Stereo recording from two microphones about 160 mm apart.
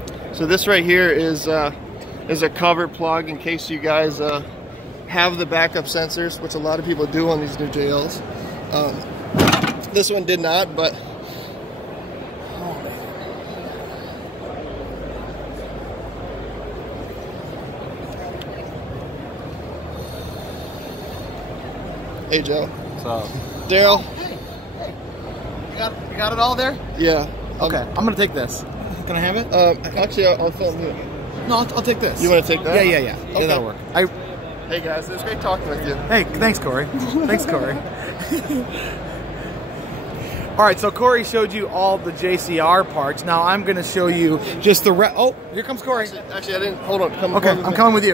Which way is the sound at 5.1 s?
10° left (ahead or behind).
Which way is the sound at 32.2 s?
50° right (ahead or behind).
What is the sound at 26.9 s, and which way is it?
Speech, 35° right (ahead or behind).